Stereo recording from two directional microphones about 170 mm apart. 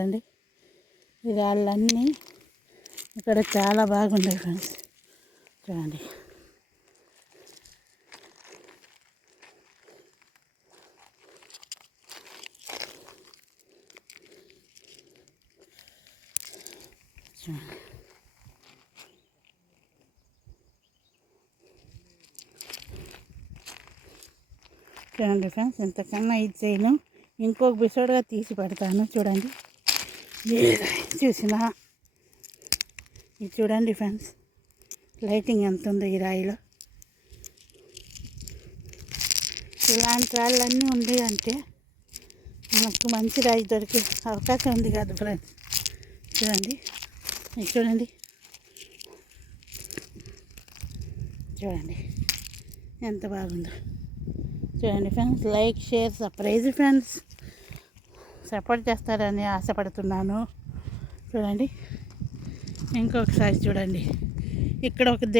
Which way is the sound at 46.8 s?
30° right (ahead or behind).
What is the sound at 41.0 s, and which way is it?
A woman's voice, 10° right (ahead or behind).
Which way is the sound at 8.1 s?
10° right (ahead or behind).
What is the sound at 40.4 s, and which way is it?
A woman's voice, 15° right (ahead or behind).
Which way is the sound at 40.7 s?
30° right (ahead or behind).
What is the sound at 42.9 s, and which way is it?
Speech, 30° right (ahead or behind).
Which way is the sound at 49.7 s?
30° right (ahead or behind).